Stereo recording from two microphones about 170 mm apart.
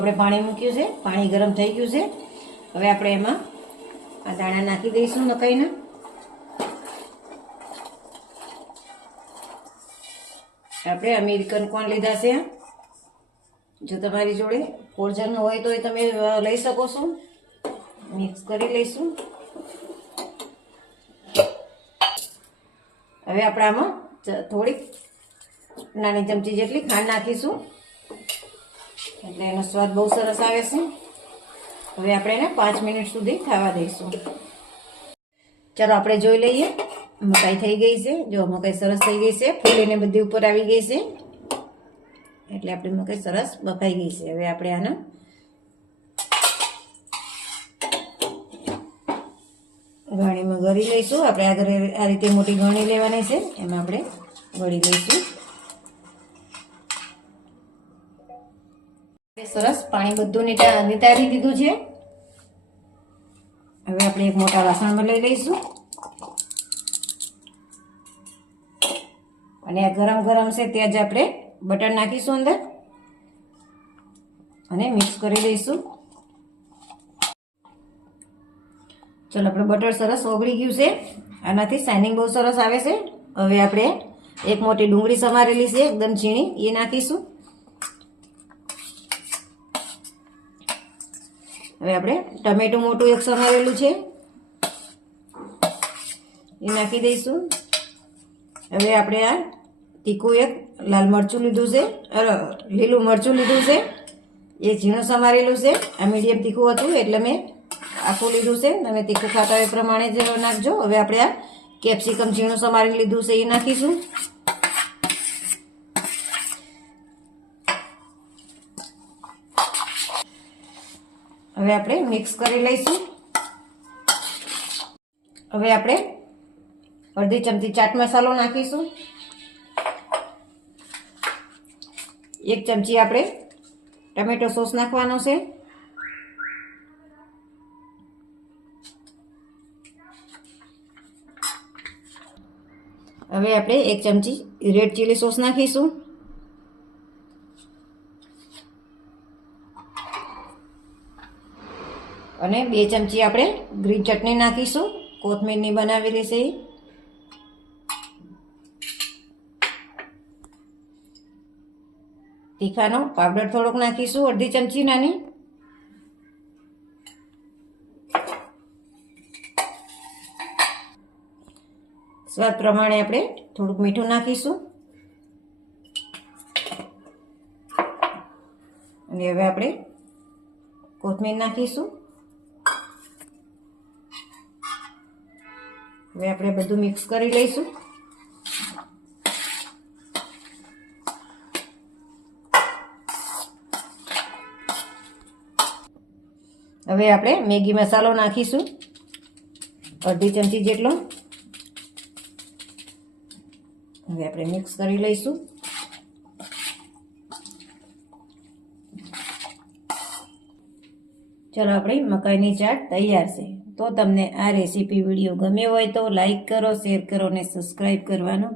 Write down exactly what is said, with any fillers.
આપણે પાણી મૂક્યું છે, પાણી ગરમ થઈ ગયું છે. હવે આપણે એમાં આ દાણા નાખી દઈશું મકાઈના. આપણે અમેરિકન કોર્ન લીધા છે. જો તમારી જોડે ફોર્જન હોય તો તમે લઈ શકો છો. મિક્સ કરી લઈશું. હવે આપણે આમાં થોડીક નાની ચમચી જેટલી ખાંડ નાખીશું એટલે એનો સ્વાદ બહુ સરસ આવે છે. હવે આપણે એને પાંચ મિનિટ સુધી ખાવા દઈશું. ચાલો આપણે જોઈ લઈએ. મકાઈ થઈ ગઈ છે. જો મકાઈ સરસ થઈ ગઈ છે, ફૂલીને બધી ઉપર આવી ગઈ છે એટલે આપણી મકાઈ સરસ બફાઈ ગઈ છે. હવે આપણે આને ગળણીમાં ગળી લઈશું. આપણે આગળ આ રીતે મોટી ગળણી લેવાની છે, એમાં આપણે ગળી લઈશું. સરસ પાણી બધું નિતારી દીધું છે. હવે આપણે એક મોટા વાસણમાં લઈ લઈશું અને આ ગરમ ગરમ છે ત્યાં જ આપણે બટર નાખીશું અંદર અને મિક્સ કરી લઈશું. ચલો આપણે બટર સરસ ઓગળી ગયું છે. આનાથી શાઇનિંગ બહુ સરસ આવે છે. હવે આપણે એક મોટી ડુંગળી સમારેલી છે એકદમ ઝીણી, એ નાખીશું. હવે આપણે ટમેટું મોટું એક સમારેલું છે એ નાખી દઈશું. હવે આપણે આ તીખું એક લાલ મરચું લીધું છે, લીલું મરચું લીધું છે, એ ઝીણું સમારેલું છે. આ મીડિયમ તીખું હતું એટલે મેં આખું લીધું છે. તમે તીખું ખાતા એ પ્રમાણે જ નાખજો. હવે આપણે આ કેપ્સિકમ ઝીણું સમારી લીધું છે એ નાખીશું. હવે આપણે મિક્સ કરી લઈશું. હવે આપણે અડધી ચમચી ચાટ મસાલો નાખીશું. એક ચમચી આપણે ટમેટો સોસ નાખવાનો છે. હવે આપણે એક ચમચી રેડ ચીલી સોસ નાખીશું. અને બે ચમચી આપણે ગ્રીન ચટણી નાખીશું, કોથમીરની બનાવેલી છે. તીખાનો પાવડર થોડોક નાખીશું, અડધી ચમચી નાની. સ્વાદ પ્રમાણે આપણે થોડુંક મીઠું નાખીશું. અને હવે આપણે કોથમીર નાખીશું. હવે આપણે બધું મિક્સ કરી લઈશું. હવે આપણે મેગી મસાલો નાખીશું, અડધી ચમચી જેટલો. હવે આપણે મિક્સ કરી લઈશું. ચલો આપણી મકાઈની ચાટ તૈયાર છે. તો તમને આ રેસીપી વિડીયો ગમે હોય તો લાઈક કરો, શેર કરો અને સબસ્ક્રાઈબ કરવાનું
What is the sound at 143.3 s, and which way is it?
Speech, 30° right (ahead or behind).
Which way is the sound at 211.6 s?
30° right (ahead or behind).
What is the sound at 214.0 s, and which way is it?
A woman's voice, 25° right (ahead or behind).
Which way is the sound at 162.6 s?
30° right (ahead or behind).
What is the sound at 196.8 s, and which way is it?
A woman's voice, 30° right (ahead or behind).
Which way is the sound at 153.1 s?
30° right (ahead or behind).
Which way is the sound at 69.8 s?
35° right (ahead or behind).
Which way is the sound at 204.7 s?
30° right (ahead or behind).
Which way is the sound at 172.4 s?
35° right (ahead or behind).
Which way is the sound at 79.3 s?
30° right (ahead or behind).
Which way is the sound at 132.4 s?
35° right (ahead or behind).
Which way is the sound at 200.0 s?
30° right (ahead or behind).